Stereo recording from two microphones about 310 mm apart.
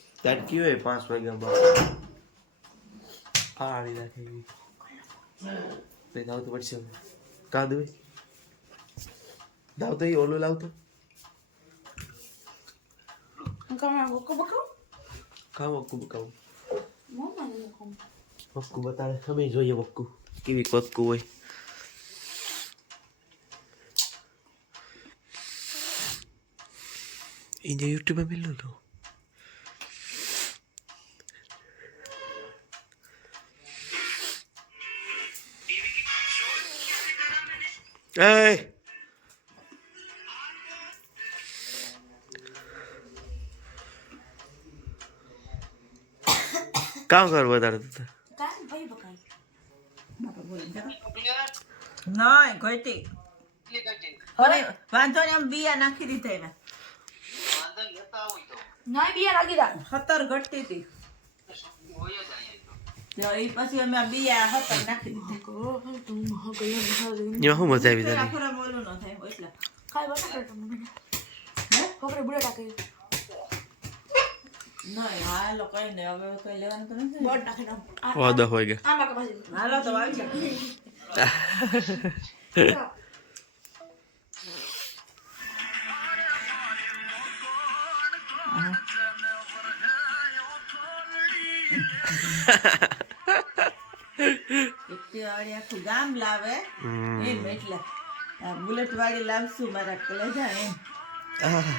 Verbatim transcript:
ત્યારે કયો હોય પાંચ વાગ્યા બાદ ફાળી રાખી તો લાવતું પડશે કાં દુઈ લાવતો એ ઓલું લાવતો કાં વક્કુ બકાવું વક્કુ બતાવે અમે જોઈએ વક્કુ કેવી વક્કુ હોય એ જે યુટ્યુબમાં મિલ્યું હતું Hey! काम कर बता रहे थे काम भाई बकाई बापा बोल नहीं कोईती अरे वांधो ने हम बिया नाखी दीधा एना वांधो लेता होय तो नहीं बिया नाखी दा खतर घटती थी होय જ આયા તો એ પછી અમે બિયા હતા નાખી દીધા ઓ તું મહ ગયા બહાર યો હું મજા આવી જાય આખરા બોલું ન થાય એટલે કાઈ બતા તમને હે કોપરે બુડા ટાકે નહીં હાલો કઈ ને હવે કઈ લેવાનું તો નથી બોટ નાખી ના ઓદા હોય ગયા આ માકા પાછી હાલો તો આવી જા વાળી આખું ગામ લાવે એમ એટલે બુલેટ વાળી લાવશું મારા કલેજા એમ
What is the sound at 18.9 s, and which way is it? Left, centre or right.
Speech, centre.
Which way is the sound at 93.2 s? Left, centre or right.
Centre.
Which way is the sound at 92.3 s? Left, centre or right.
Centre.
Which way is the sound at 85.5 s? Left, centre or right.
Centre.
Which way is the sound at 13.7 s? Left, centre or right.
Centre.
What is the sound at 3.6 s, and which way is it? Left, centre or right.
Speech, centre.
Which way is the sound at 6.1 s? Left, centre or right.
Centre.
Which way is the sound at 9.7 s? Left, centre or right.
Centre.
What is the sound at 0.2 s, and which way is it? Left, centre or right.
Speech, centre.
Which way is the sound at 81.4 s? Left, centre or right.
Centre.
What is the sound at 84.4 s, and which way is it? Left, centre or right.
Zipper, left.